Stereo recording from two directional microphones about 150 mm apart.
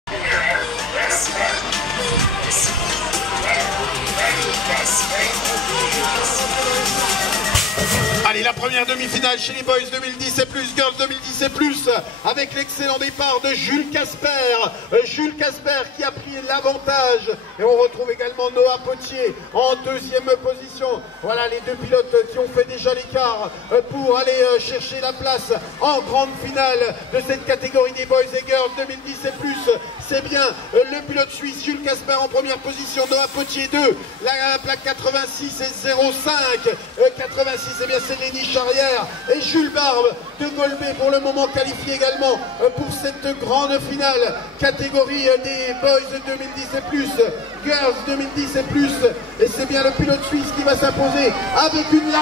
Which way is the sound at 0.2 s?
Centre (ahead or behind).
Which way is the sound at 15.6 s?
15° left (ahead or behind).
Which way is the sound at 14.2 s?
55° left (ahead or behind).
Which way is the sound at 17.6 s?
15° left (ahead or behind).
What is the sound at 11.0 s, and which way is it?
A man's voice, 30° left (ahead or behind).